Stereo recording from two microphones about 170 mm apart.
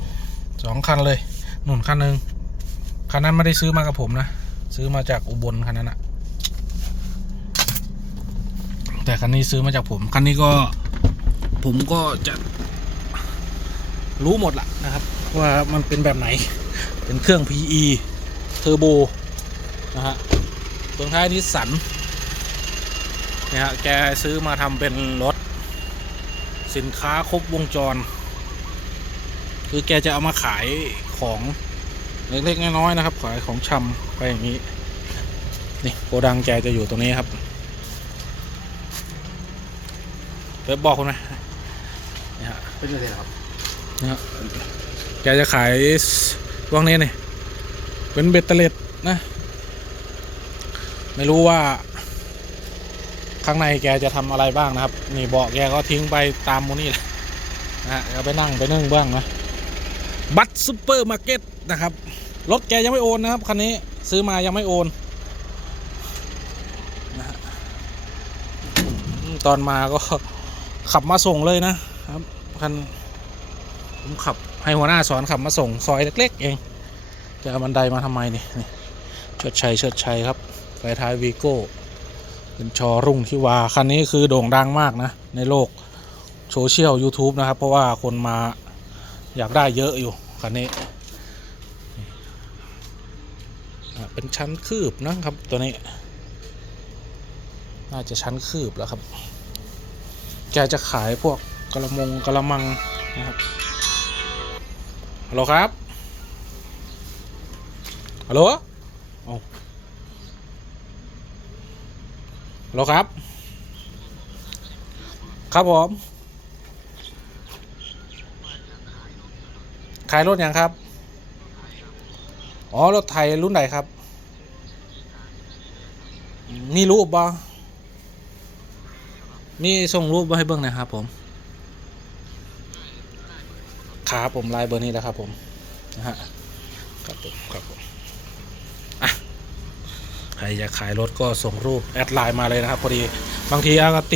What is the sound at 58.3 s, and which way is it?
Speech, 35° left (ahead or behind).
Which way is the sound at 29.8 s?
5° left (ahead or behind).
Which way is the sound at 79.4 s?
25° left (ahead or behind).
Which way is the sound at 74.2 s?
15° left (ahead or behind).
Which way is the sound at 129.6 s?
5° right (ahead or behind).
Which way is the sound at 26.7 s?
Centre (ahead or behind).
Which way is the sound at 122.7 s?
Centre (ahead or behind).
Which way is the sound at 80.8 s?
10° left (ahead or behind).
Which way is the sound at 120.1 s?
5° left (ahead or behind).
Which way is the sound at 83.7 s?
35° left (ahead or behind).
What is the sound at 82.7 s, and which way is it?
Speech, 25° left (ahead or behind).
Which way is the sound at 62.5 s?
10° left (ahead or behind).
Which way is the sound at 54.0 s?
30° right (ahead or behind).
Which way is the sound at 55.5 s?
5° right (ahead or behind).